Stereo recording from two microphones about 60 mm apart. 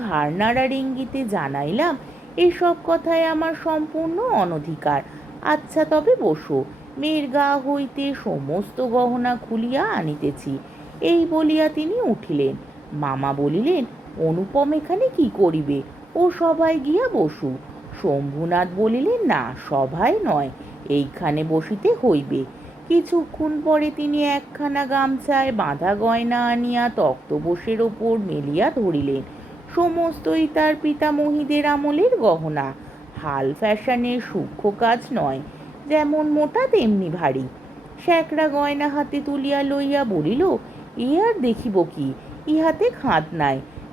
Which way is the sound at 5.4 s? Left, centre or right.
Right.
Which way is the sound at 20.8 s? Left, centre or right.
Right.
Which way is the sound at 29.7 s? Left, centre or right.
Right.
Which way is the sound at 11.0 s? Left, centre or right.
Right.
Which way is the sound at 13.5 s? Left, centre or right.
Right.